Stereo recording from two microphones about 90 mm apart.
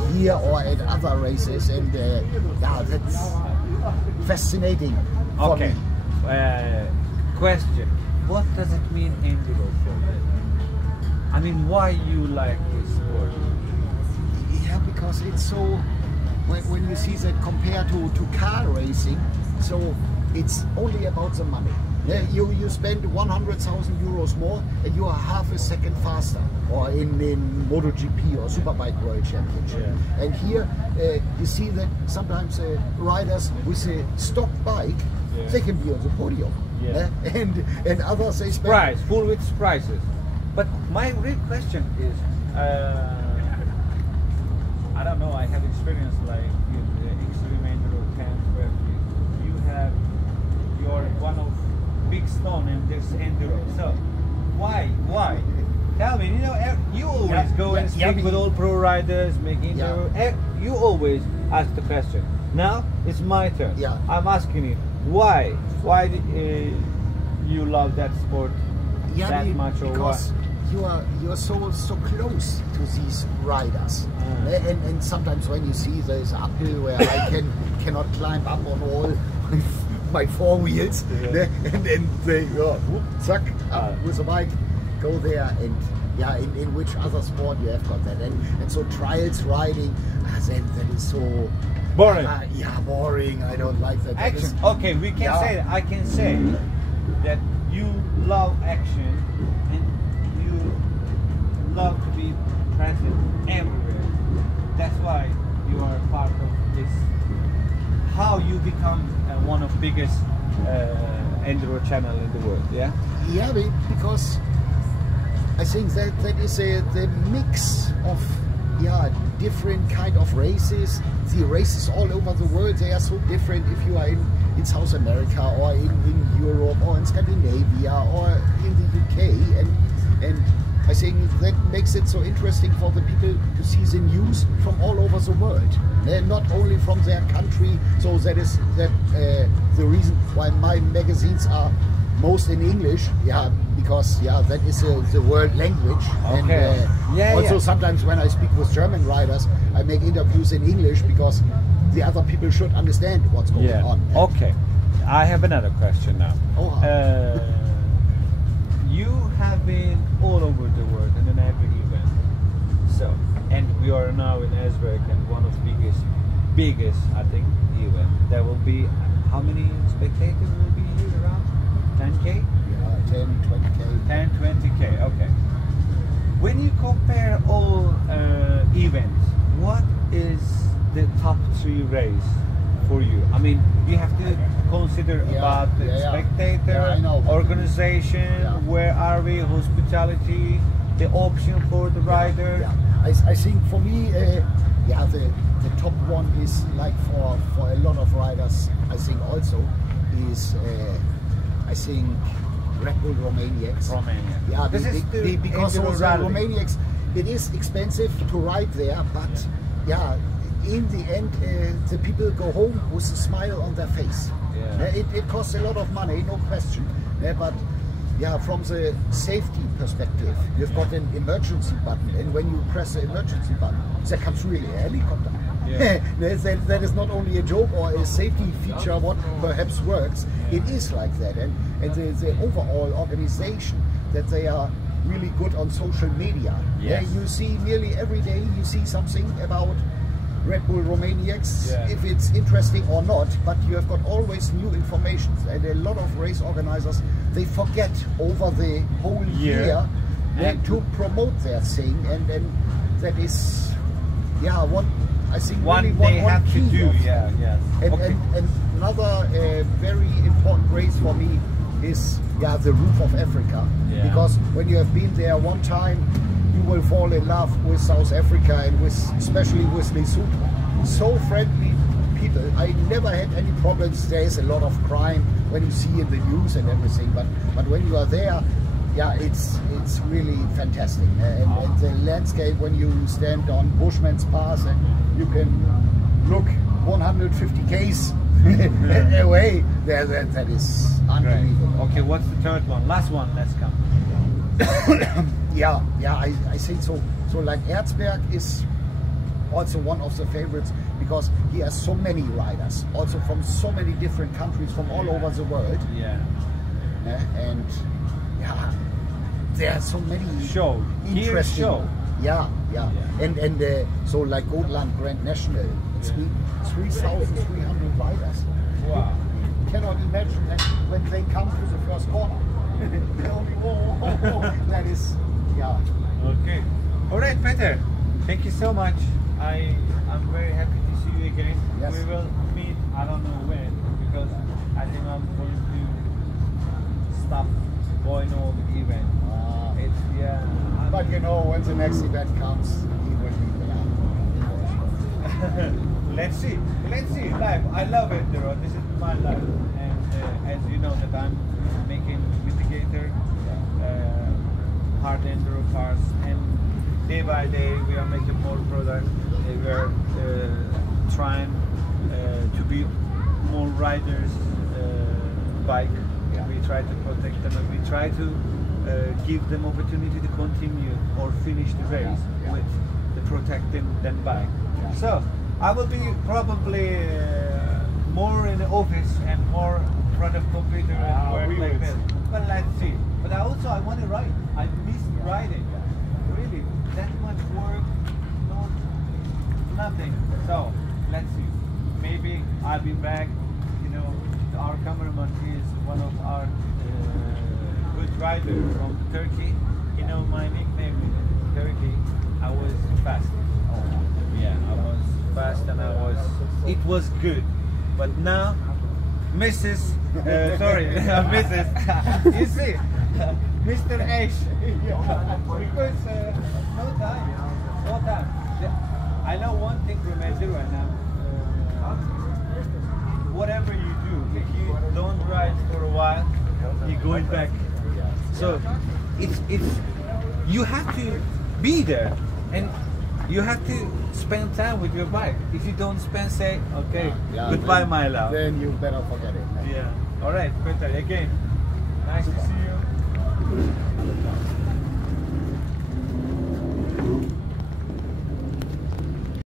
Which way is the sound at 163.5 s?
35° right (ahead or behind).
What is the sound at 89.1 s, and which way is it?
Speech, 30° right (ahead or behind).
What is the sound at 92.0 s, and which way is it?
Speech, 30° right (ahead or behind).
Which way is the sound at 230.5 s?
30° right (ahead or behind).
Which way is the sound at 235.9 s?
30° right (ahead or behind).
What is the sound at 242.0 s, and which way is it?
Speech, 30° right (ahead or behind).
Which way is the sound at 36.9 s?
40° right (ahead or behind).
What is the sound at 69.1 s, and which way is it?
Speech, 25° right (ahead or behind).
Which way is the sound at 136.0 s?
40° right (ahead or behind).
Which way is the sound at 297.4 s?
25° right (ahead or behind).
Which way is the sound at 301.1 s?
30° right (ahead or behind).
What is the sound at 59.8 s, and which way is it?
Speech, 35° right (ahead or behind).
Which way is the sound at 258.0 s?
30° right (ahead or behind).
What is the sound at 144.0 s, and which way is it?
Speech, 35° right (ahead or behind).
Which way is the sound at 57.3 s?
30° right (ahead or behind).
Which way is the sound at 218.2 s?
35° right (ahead or behind).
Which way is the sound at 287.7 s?
35° right (ahead or behind).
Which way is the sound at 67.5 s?
35° right (ahead or behind).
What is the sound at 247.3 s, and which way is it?
Speech, 35° right (ahead or behind).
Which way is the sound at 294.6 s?
25° right (ahead or behind).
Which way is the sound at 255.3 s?
25° right (ahead or behind).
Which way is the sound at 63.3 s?
40° right (ahead or behind).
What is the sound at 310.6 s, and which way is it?
Speech, 30° right (ahead or behind).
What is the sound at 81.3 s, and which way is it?
Speech, 30° right (ahead or behind).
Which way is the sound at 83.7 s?
35° right (ahead or behind).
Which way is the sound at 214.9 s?
30° right (ahead or behind).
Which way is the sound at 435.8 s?
30° right (ahead or behind).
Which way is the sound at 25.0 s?
35° right (ahead or behind).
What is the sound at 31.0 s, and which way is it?
Speech, 35° right (ahead or behind).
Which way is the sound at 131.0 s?
40° right (ahead or behind).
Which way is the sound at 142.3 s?
40° right (ahead or behind).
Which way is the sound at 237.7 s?
30° right (ahead or behind).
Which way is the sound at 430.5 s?
35° right (ahead or behind).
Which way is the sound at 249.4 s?
30° right (ahead or behind).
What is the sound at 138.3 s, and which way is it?
Speech, 35° right (ahead or behind).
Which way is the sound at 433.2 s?
30° right (ahead or behind).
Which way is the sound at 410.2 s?
30° right (ahead or behind).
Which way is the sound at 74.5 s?
40° right (ahead or behind).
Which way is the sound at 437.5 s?
30° right (ahead or behind).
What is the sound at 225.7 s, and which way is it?
Speech, 30° right (ahead or behind).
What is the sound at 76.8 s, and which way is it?
Speech, 30° right (ahead or behind).